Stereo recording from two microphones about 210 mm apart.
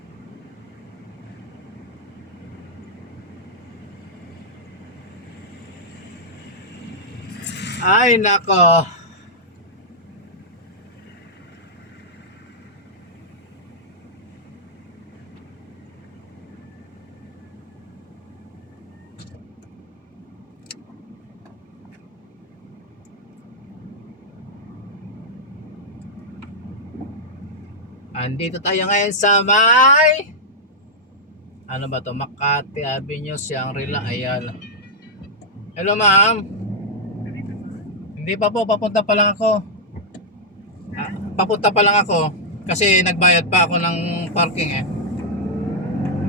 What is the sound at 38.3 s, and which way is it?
A man's voice, 35° left (ahead or behind).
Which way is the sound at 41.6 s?
30° left (ahead or behind).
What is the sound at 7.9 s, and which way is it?
Speech, 35° left (ahead or behind).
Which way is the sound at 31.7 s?
35° left (ahead or behind).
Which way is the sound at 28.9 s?
35° left (ahead or behind).